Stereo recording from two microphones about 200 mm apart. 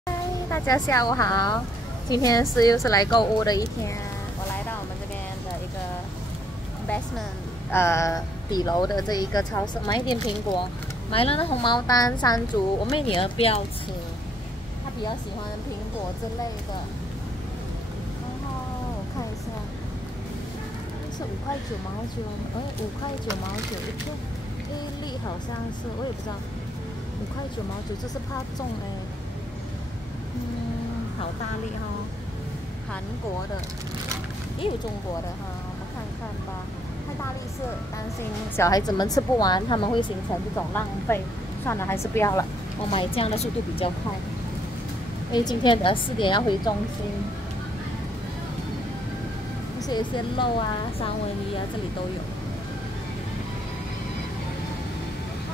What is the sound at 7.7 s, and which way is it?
Speech, 15° left (ahead or behind).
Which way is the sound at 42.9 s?
25° left (ahead or behind).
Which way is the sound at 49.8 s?
20° left (ahead or behind).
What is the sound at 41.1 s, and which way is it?
A woman's voice, 10° left (ahead or behind).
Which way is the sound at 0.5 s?
15° left (ahead or behind).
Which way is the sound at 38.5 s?
15° left (ahead or behind).